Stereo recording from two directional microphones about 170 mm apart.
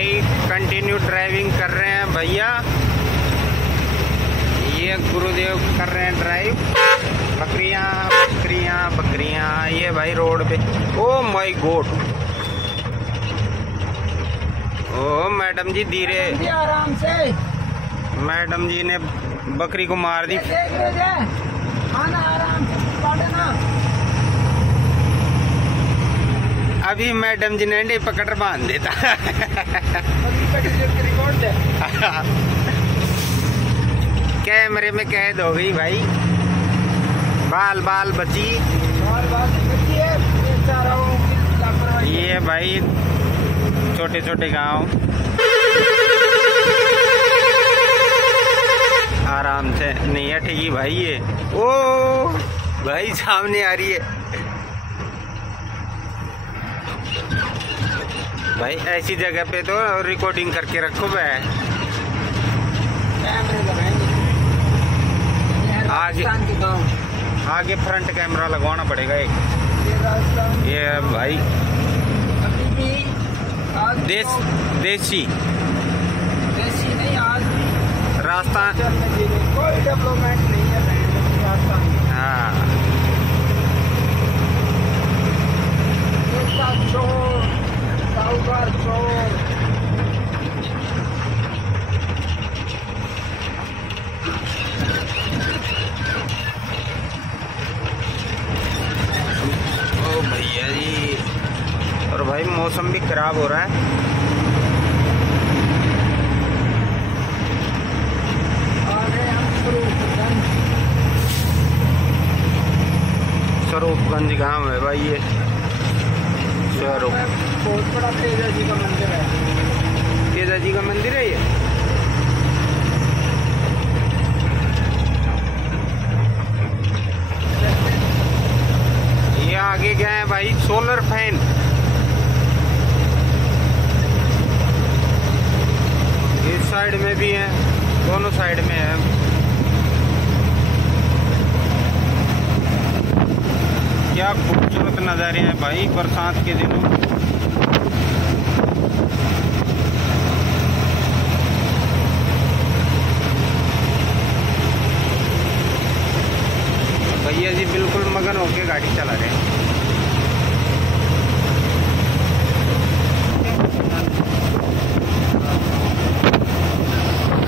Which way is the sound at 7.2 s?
Centre (ahead or behind).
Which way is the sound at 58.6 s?
5° right (ahead or behind).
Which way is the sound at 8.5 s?
20° right (ahead or behind).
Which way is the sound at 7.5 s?
15° right (ahead or behind).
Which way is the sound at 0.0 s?
Centre (ahead or behind).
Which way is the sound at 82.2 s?
Centre (ahead or behind).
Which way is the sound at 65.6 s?
Centre (ahead or behind).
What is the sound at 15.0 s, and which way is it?
Speech, centre (ahead or behind).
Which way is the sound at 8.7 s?
Centre (ahead or behind).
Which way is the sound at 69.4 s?
Centre (ahead or behind).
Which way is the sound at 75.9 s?
Centre (ahead or behind).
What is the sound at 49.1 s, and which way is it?
Speech, centre (ahead or behind).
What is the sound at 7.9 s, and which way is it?
Speech, centre (ahead or behind).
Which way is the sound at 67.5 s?
20° right (ahead or behind).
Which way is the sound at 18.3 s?
20° right (ahead or behind).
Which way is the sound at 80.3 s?
Centre (ahead or behind).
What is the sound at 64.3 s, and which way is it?
Vehicle, 20° right (ahead or behind).